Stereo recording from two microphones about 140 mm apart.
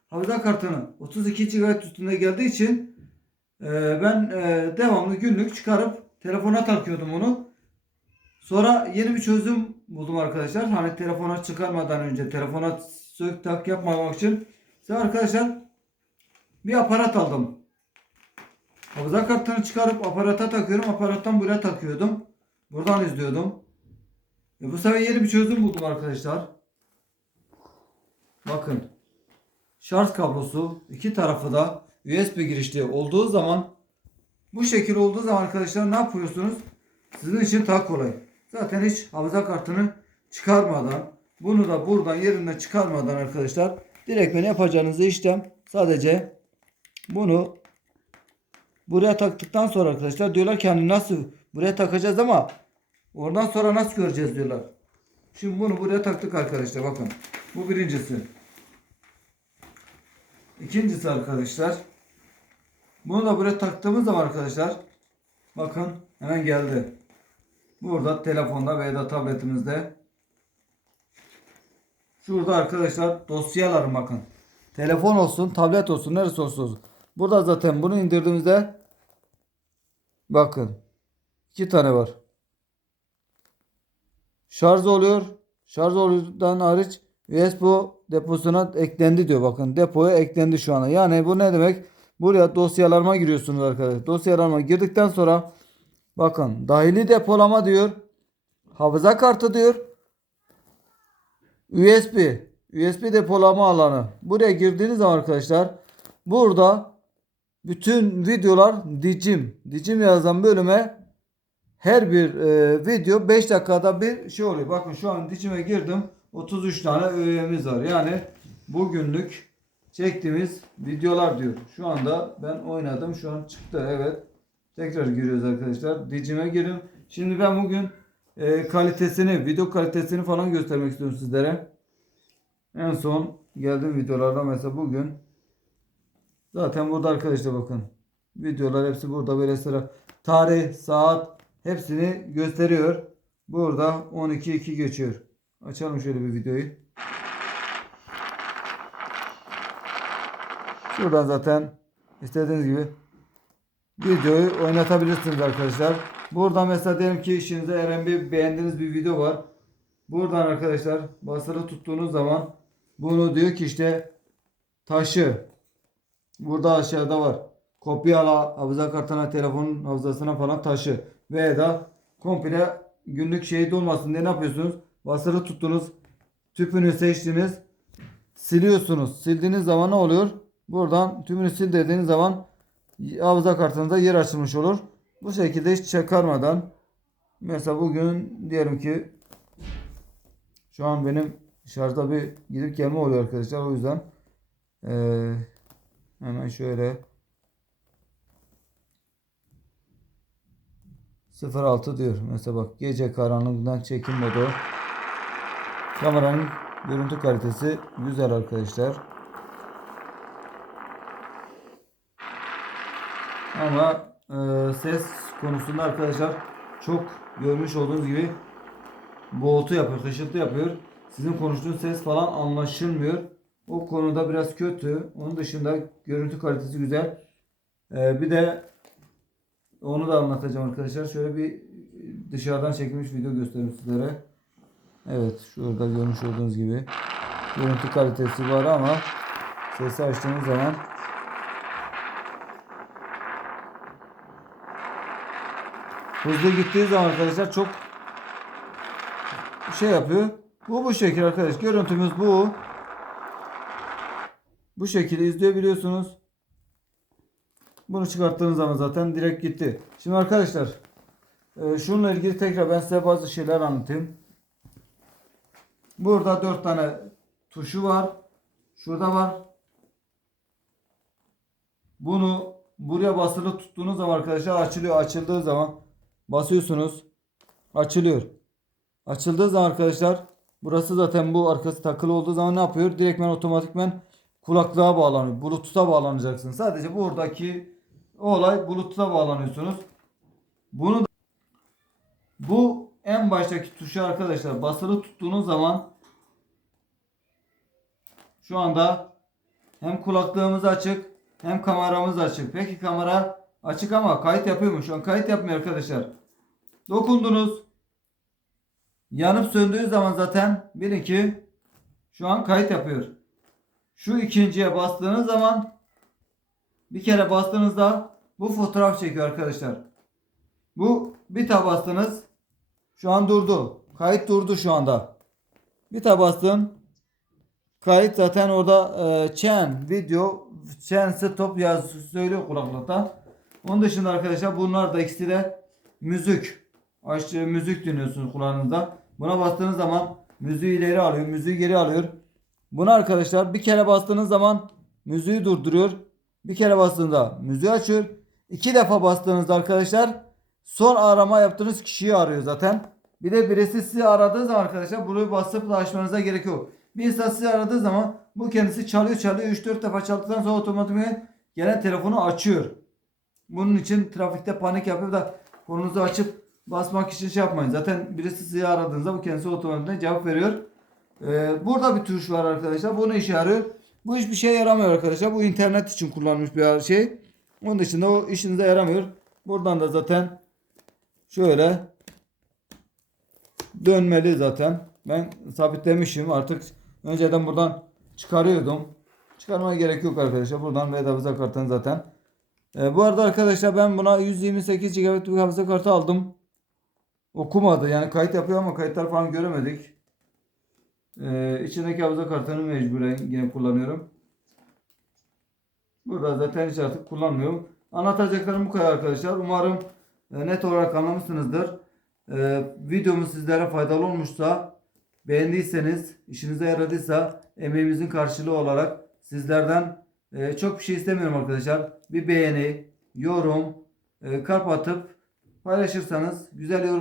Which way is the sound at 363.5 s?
5° right (ahead or behind).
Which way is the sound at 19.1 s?
15° right (ahead or behind).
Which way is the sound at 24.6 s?
15° right (ahead or behind).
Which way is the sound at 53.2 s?
20° right (ahead or behind).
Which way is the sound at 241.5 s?
5° left (ahead or behind).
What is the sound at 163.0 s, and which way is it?
Speech, 25° right (ahead or behind).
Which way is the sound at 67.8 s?
20° right (ahead or behind).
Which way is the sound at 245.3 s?
5° left (ahead or behind).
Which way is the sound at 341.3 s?
25° right (ahead or behind).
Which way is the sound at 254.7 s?
15° right (ahead or behind).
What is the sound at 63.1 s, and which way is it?
A man's voice, 20° right (ahead or behind).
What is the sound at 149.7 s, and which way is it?
Mechanisms, centre (ahead or behind).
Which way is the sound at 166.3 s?
25° right (ahead or behind).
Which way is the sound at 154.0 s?
20° right (ahead or behind).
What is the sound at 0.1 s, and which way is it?
A man's voice, 15° right (ahead or behind).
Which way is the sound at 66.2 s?
30° right (ahead or behind).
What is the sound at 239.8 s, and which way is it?
A man's voice, 20° right (ahead or behind).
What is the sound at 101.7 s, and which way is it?
Speech, 30° right (ahead or behind).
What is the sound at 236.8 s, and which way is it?
Speech, 5° right (ahead or behind).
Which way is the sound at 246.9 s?
15° right (ahead or behind).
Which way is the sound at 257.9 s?
20° right (ahead or behind).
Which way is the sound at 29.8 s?
15° right (ahead or behind).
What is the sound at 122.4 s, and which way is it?
A man's voice, centre (ahead or behind).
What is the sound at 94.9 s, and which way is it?
Speech, 30° right (ahead or behind).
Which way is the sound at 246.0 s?
5° right (ahead or behind).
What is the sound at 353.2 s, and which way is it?
A man's voice, 10° right (ahead or behind).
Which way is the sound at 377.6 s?
70° right (ahead or behind).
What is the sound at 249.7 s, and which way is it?
Speech, 20° right (ahead or behind).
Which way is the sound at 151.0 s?
20° right (ahead or behind).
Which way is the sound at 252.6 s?
5° left (ahead or behind).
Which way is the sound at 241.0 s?
10° right (ahead or behind).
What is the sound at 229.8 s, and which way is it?
Speech, 10° right (ahead or behind).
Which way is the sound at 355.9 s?
5° right (ahead or behind).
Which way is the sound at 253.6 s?
5° left (ahead or behind).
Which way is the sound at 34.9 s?
20° right (ahead or behind).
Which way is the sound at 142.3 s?
20° right (ahead or behind).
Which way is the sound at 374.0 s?
45° right (ahead or behind).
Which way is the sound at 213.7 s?
5° right (ahead or behind).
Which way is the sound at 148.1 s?
5° left (ahead or behind).